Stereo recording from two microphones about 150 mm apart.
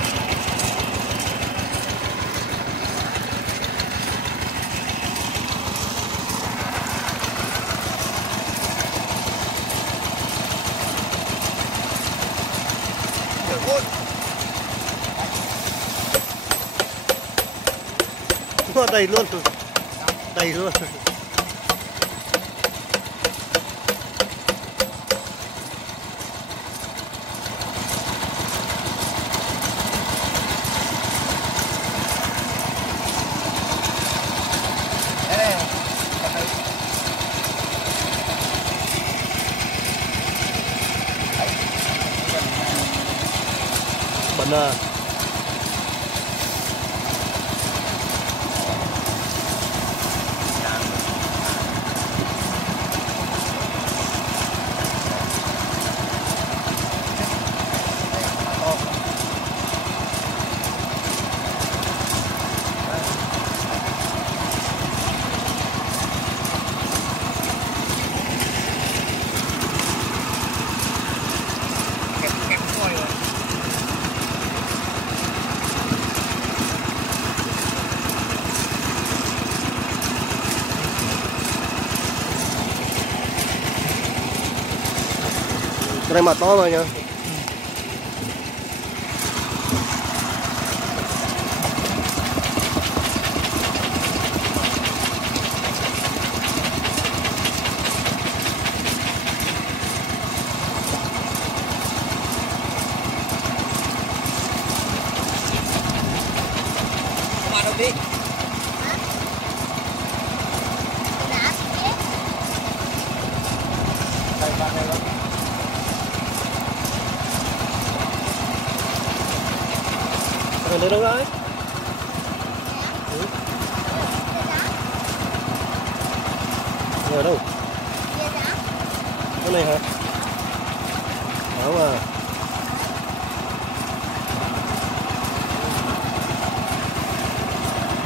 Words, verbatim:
Đầy luôn, đầy luôn. Benar. Cái này mà to rồi nha. Mà đâu đi. Đây bạn này luôn. Rồi lấy đâu đấy? Ừ. Rồi đâu? Cái này hả? Đó mà.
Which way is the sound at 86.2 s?
20° right (ahead or behind).